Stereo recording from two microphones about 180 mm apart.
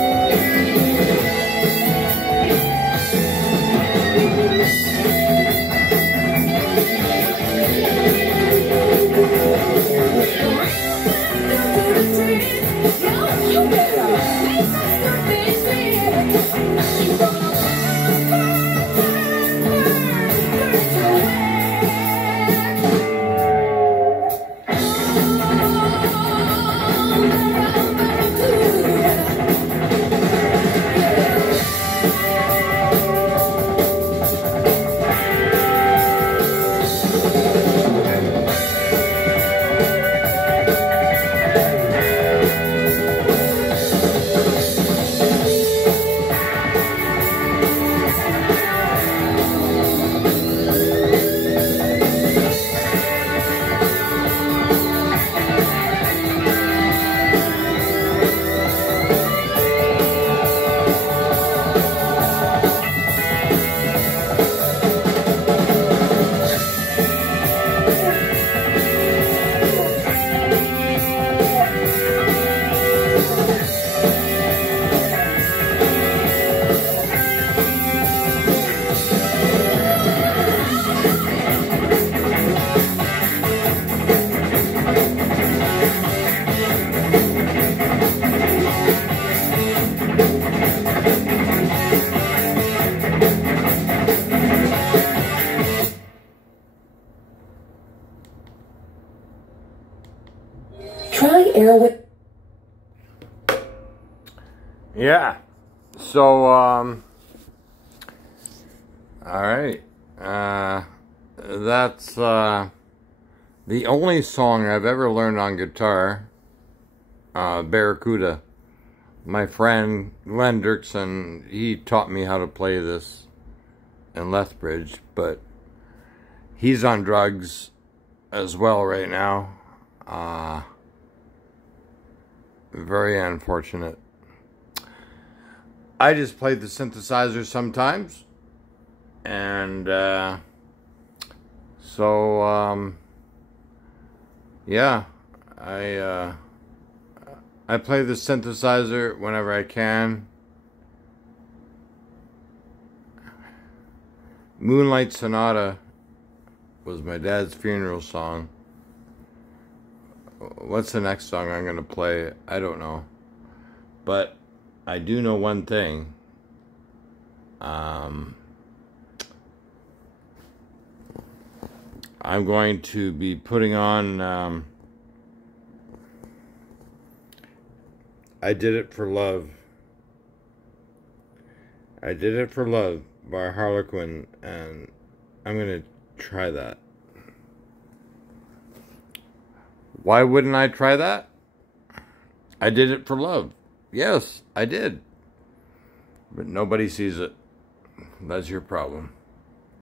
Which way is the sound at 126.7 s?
Centre (ahead or behind).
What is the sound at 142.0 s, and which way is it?
Speech, 10° right (ahead or behind).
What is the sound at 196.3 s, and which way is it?
Speech, 5° left (ahead or behind).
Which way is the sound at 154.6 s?
5° right (ahead or behind).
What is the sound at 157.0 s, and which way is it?
Speech, centre (ahead or behind).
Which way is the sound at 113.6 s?
15° right (ahead or behind).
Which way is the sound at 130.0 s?
Centre (ahead or behind).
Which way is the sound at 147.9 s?
Centre (ahead or behind).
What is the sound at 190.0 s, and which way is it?
Speech, 10° right (ahead or behind).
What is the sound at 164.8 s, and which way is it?
Speech, 25° right (ahead or behind).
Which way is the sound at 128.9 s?
Centre (ahead or behind).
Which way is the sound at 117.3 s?
10° right (ahead or behind).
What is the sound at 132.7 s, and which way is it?
Speech, 10° right (ahead or behind).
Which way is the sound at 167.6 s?
25° right (ahead or behind).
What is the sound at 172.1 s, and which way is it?
Speech, 25° right (ahead or behind).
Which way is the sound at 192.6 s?
20° right (ahead or behind).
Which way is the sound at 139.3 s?
10° right (ahead or behind).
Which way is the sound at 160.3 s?
Centre (ahead or behind).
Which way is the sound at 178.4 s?
Centre (ahead or behind).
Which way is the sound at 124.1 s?
5° right (ahead or behind).